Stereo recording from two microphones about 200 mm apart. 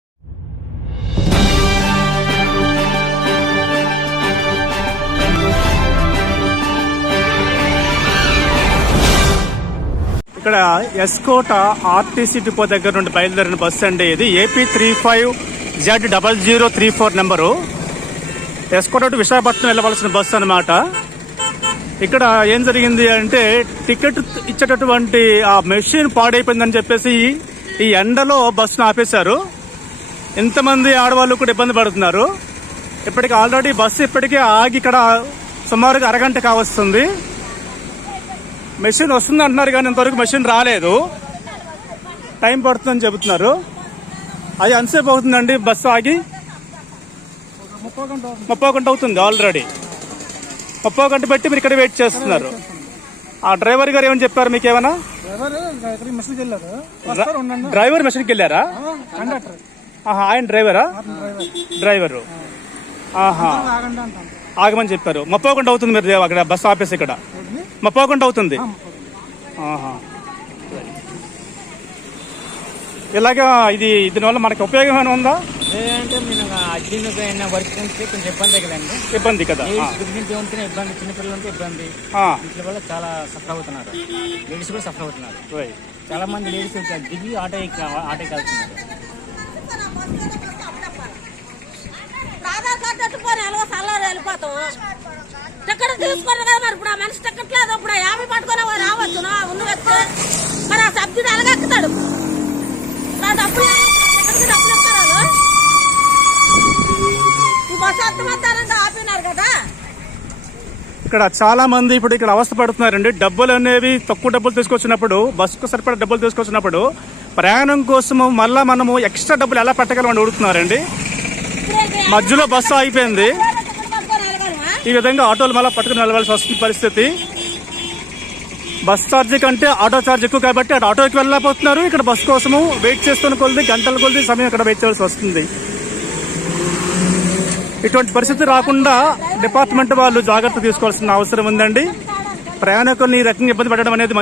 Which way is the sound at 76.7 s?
35° right (ahead or behind).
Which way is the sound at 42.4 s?
15° right (ahead or behind).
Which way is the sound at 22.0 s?
10° right (ahead or behind).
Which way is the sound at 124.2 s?
35° left (ahead or behind).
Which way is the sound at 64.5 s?
5° right (ahead or behind).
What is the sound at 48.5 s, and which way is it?
Speech, 5° right (ahead or behind).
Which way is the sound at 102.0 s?
15° right (ahead or behind).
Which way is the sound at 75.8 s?
5° left (ahead or behind).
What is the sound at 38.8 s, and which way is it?
A man's voice, 15° right (ahead or behind).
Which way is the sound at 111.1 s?
15° right (ahead or behind).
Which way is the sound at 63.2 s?
10° right (ahead or behind).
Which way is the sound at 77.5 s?
55° right (ahead or behind).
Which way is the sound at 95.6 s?
Centre (ahead or behind).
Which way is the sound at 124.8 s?
5° right (ahead or behind).